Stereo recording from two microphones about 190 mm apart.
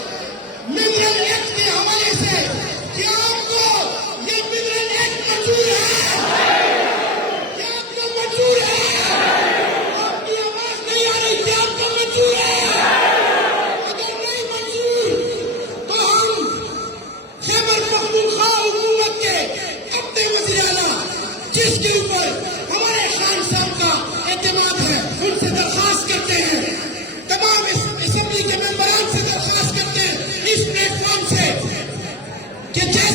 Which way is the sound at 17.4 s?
65° right (ahead or behind).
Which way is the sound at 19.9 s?
65° right (ahead or behind).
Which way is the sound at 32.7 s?
65° right (ahead or behind).